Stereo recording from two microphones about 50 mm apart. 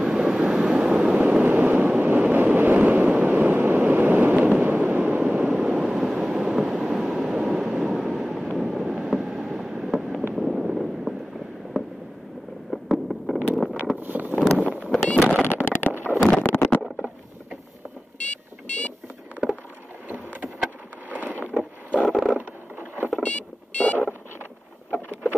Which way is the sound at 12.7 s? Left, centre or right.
Centre.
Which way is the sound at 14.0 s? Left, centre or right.
Right.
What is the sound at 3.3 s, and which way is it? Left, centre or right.
Vehicle, right.